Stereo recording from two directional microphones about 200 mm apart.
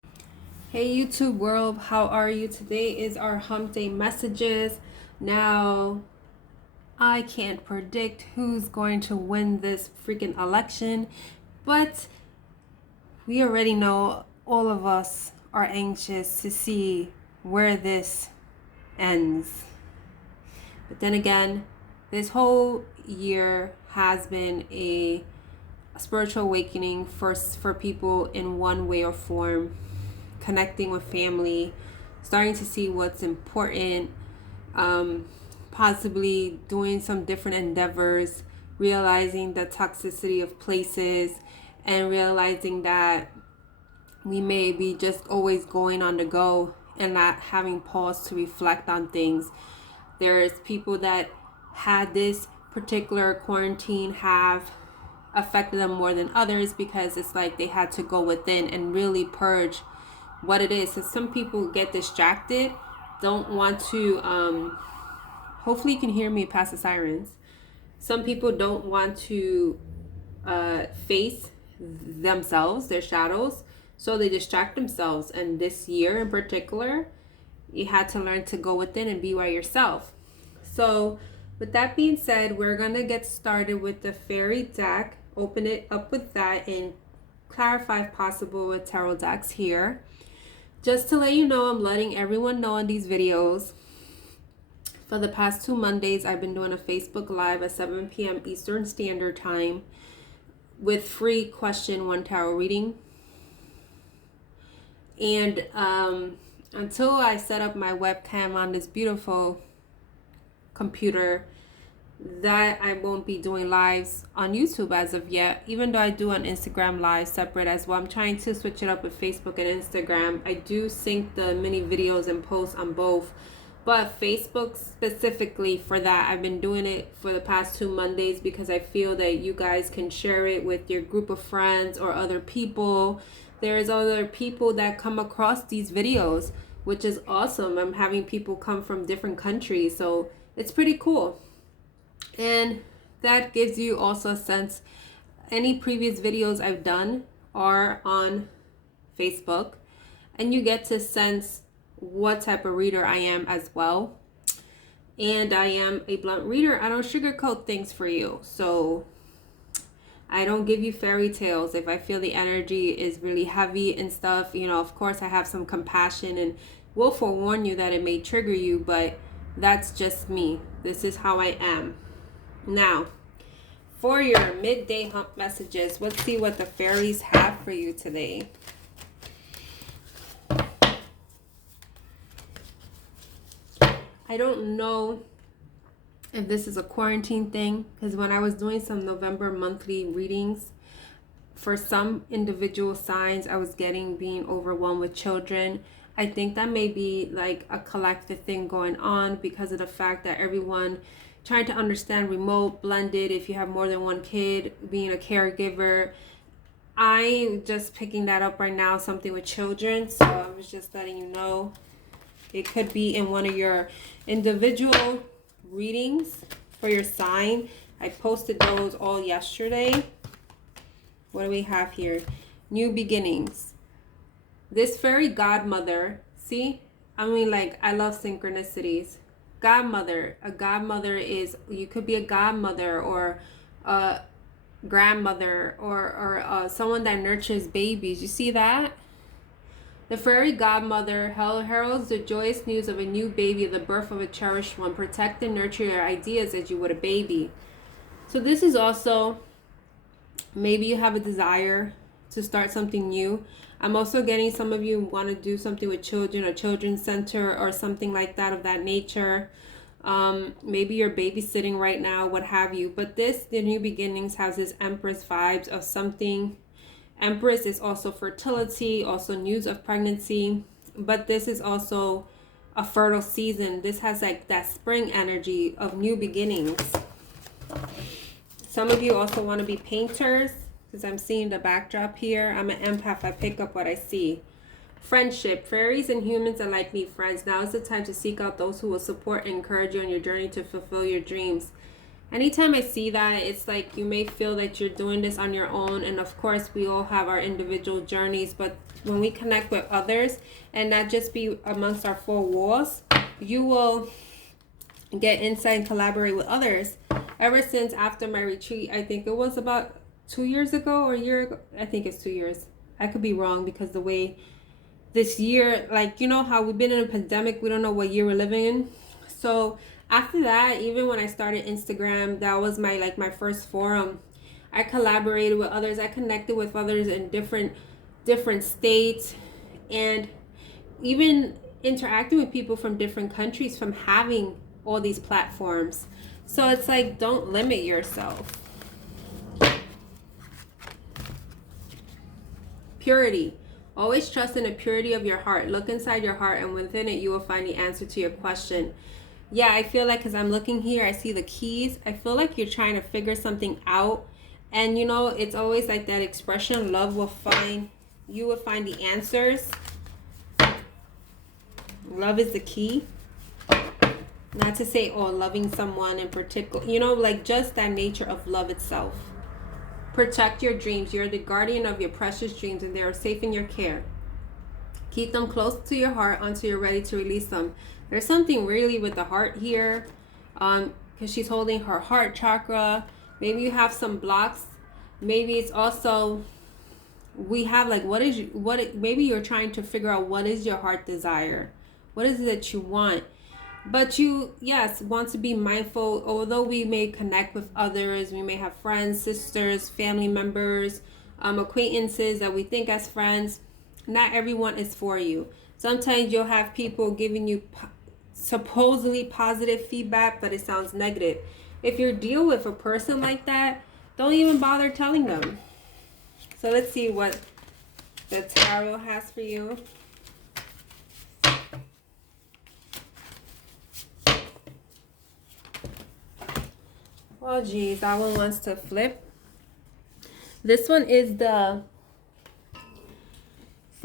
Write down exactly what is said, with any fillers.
Hey YouTube world, how are you? Today is our hump day messages. Now, I can't predict who's going to win this freaking election, but we already know all of us are anxious to see where this ends. But then again, this whole year has been a spiritual awakening for, for people in one way or form. Connecting with family, starting to see what's important, um, possibly doing some different endeavors, realizing the toxicity of places, and realizing that we may be just always going on the go and not having pause to reflect on things. There's people that had this particular quarantine have affected them more than others because it's like they had to go within and really purge what it is. So some people get distracted, don't want to um hopefully you can hear me past the sirens. Some people don't want to uh face themselves, their shadows, so they distract themselves. And this year in particular, you had to learn to go within and be by yourself. So with that being said, we're gonna get started with the fairy deck. Open it up with that and clarify if possible with tarot decks here. Just to let you know, I'm letting everyone know in these videos, for the past two Mondays, I've been doing a Facebook Live at seven p.m. Eastern Standard Time with free question one tarot reading. And um, until I set up my webcam on this beautiful computer, that I won't be doing lives on YouTube as of yet, even though I do on Instagram live separate as well. I'm trying to switch it up with Facebook and Instagram. I do sync the mini videos and posts on both, but Facebook specifically for that, I've been doing it for the past two Mondays because I feel that you guys can share it with your group of friends or other people. There's other people that come across these videos, which is awesome. I'm having people come from different countries, so it's pretty cool. And that gives you also a sense. Any previous videos I've done are on Facebook, and you get to sense what type of reader I am as well. And I am a blunt reader. I don't sugarcoat things for you, so I don't give you fairy tales. If I feel the energy is really heavy and stuff, you know, of course I have some compassion and will forewarn you that it may trigger you, but that's just me. This is how I am. Now, for your midday hump messages, let's see what the fairies have for you today. I don't know if this is a quarantine thing, because when I was doing some November monthly readings, for some individual signs, I was getting being overwhelmed with children. I think that may be like a collective thing going on because of the fact that everyone trying to understand remote, blended, if you have more than one kid, being a caregiver. I'm just picking that up right now, something with children. So I was just letting you know. It could be in one of your individual readings for your sign. I posted those all yesterday. What do we have here? New beginnings. This fairy godmother, see, I mean, like, I love synchronicities. Godmother, a godmother is, you could be a godmother or a grandmother or, or uh, someone that nurtures babies. You see that? The fairy godmother heralds the joyous news of a new baby, the birth of a cherished one. Protect and nurture your ideas as you would a baby. So this is also, maybe you have a desire to start something new. I'm also getting some of you want to do something with children, a children's center or something like that of that nature. Um, maybe you're babysitting right now, what have you. But this, the new beginnings, has this Empress vibes of something. Empress is also fertility, also news of pregnancy. But this is also a fertile season. This has like that spring energy of new beginnings. Some of you also want to be painters, because I'm seeing the backdrop here. I'm an empath. I pick up what I see. Friendship. Fairies and humans alike need friends. Now is the time to seek out those who will support and encourage you on your journey to fulfill your dreams. Anytime I see that, it's like you may feel that you're doing this on your own. And of course, we all have our individual journeys. But when we connect with others and not just be amongst our four walls, you will get insight and collaborate with others. Ever since after my retreat, I think it was about two years ago or a year ago. I think it's two years. I could be wrong because the way this year, like, you know how we've been in a pandemic, we don't know what year we're living in. So after that, even when I started Instagram, that was my like my first forum. I collaborated with others. I connected with others in different different states, and even interacting with people from different countries from having all these platforms. So it's like, don't limit yourself. Purity. Always trust in the purity of your heart. Look inside your heart, and within it you will find the answer to your question. Yeah, I feel like, because I'm looking here, I see the keys. I feel like you're trying to figure something out. And you know, it's always like that expression, love will find, you will find the answers. Love is the key. Not to say, oh, loving someone in particular, you know, like just that nature of love itself. Protect your dreams. You're the guardian of your precious dreams, and they are safe in your care. Keep them close to your heart until you're ready to release them. There's something really with the heart here, um, because she's holding her heart chakra. Maybe you have some blocks. Maybe it's also, we have like, what is, what, it, maybe you're trying to figure out what is your heart desire? What is it that you want? But you, yes, want to be mindful. Although we may connect with others, we may have friends, sisters, family members, um, acquaintances that we think as friends. Not everyone is for you. Sometimes you'll have people giving you po- supposedly positive feedback, but it sounds negative. If you deal with a person like that, don't even bother telling them. So let's see what the tarot has for you. Oh geez, that one wants to flip. This one is the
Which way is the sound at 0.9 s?
25° left (ahead or behind).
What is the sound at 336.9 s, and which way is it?
A woman's voice, 35° left (ahead or behind).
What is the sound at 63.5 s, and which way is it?
A woman's voice, 25° left (ahead or behind).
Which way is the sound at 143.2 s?
30° left (ahead or behind).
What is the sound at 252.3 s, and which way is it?
A woman's voice, 30° left (ahead or behind).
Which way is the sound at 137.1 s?
25° left (ahead or behind).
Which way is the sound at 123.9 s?
25° left (ahead or behind).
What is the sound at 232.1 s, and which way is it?
A woman's voice, 30° left (ahead or behind).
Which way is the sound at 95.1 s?
25° left (ahead or behind).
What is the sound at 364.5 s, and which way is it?
A woman's voice, 35° left (ahead or behind).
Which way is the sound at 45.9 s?
30° left (ahead or behind).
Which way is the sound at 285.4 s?
25° left (ahead or behind).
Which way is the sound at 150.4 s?
30° left (ahead or behind).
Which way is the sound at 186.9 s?
30° left (ahead or behind).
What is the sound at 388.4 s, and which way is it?
A woman's voice, 30° left (ahead or behind).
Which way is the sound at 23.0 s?
25° left (ahead or behind).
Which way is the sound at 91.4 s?
25° left (ahead or behind).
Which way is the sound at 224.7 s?
25° left (ahead or behind).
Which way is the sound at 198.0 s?
30° left (ahead or behind).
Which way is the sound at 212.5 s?
35° left (ahead or behind).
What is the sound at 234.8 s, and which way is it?
Speech, 30° left (ahead or behind).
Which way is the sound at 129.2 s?
25° left (ahead or behind).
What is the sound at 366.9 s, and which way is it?
A woman's voice, 30° left (ahead or behind).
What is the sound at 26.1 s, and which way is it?
A woman's voice, 25° left (ahead or behind).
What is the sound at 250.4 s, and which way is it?
Speech, 30° left (ahead or behind).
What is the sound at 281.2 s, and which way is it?
Speech, 40° left (ahead or behind).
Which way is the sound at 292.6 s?
35° left (ahead or behind).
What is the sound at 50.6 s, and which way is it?
A woman's voice, 30° left (ahead or behind).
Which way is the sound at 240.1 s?
30° left (ahead or behind).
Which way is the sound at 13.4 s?
25° left (ahead or behind).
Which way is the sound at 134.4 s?
25° left (ahead or behind).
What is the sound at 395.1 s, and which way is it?
A woman's voice, 30° left (ahead or behind).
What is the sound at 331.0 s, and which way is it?
A woman's voice, 25° left (ahead or behind).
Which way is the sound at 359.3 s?
30° left (ahead or behind).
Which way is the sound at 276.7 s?
15° left (ahead or behind).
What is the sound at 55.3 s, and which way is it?
A woman's voice, 30° left (ahead or behind).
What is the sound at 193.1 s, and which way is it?
A woman's voice, 30° left (ahead or behind).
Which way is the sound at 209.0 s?
30° left (ahead or behind).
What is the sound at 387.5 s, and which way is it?
A woman's voice, 30° left (ahead or behind).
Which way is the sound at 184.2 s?
25° left (ahead or behind).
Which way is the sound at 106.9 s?
25° left (ahead or behind).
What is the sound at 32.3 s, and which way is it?
A woman's voice, 25° left (ahead or behind).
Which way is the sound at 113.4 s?
30° left (ahead or behind).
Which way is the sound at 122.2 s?
25° left (ahead or behind).